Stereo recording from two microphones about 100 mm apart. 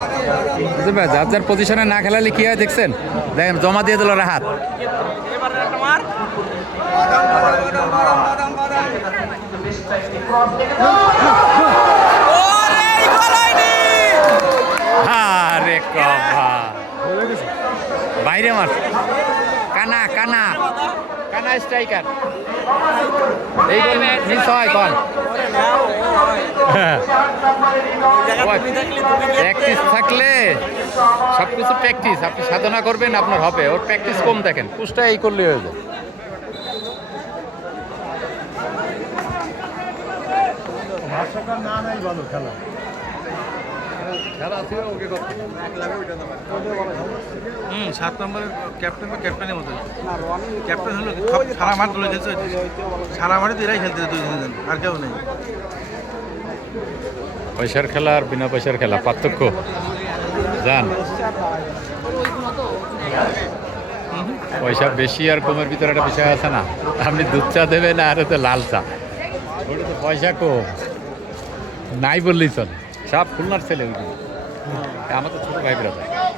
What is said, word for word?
যার যার পজিশনে না খেলালে কি হয় দেখছেন, দেখেন জমা দিয়ে দিল হাত। বাইরে মার কানা কানা কানা স্ট্রাইকার এই গোল মিস হয় কোন প্র্যাকটিস থাকলে সবকিছু প্র্যাকটিস, আপনি সাধনা করবেন আপনার হবে। ওর প্র্যাকটিস কম দেখেন, পুষটা এই করলে হয়ে যায়। না নাই ভালো খেলা খেলা আছে ওকে কত এক লাগে ওইটা না হুম সাত নম্বরের ক্যাপ্টেন বা ক্যাপ্টেনের মতো ক্যাপ্টেন হলো সব সারা মাঠ তুলে খেলছে, সারা মাঠে তো এরাই খেলতে দুই তিনজন, আর কেউ নেই। পয়সার খেলা আর বিনা পয়সার খেলা পার্থক্য জান, পয়সা বেশি আর কমের ভিতরে একটা বিষয় আছে না। আপনি দুধ চা দেবেন আর তো লাল চা, ওটা তো পয়সা কম নাই বললেই চলে। সব খুলনার ছেলে আমার তো ছোট ভাই ব্রাদার।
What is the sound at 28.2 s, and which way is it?
Speech, 15° left (ahead or behind).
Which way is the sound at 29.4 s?
20° right (ahead or behind).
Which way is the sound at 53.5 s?
25° left (ahead or behind).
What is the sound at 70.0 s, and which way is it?
Speech, 30° right (ahead or behind).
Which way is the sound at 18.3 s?
20° right (ahead or behind).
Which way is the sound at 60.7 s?
25° right (ahead or behind).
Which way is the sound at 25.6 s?
25° left (ahead or behind).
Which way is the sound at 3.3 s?
15° right (ahead or behind).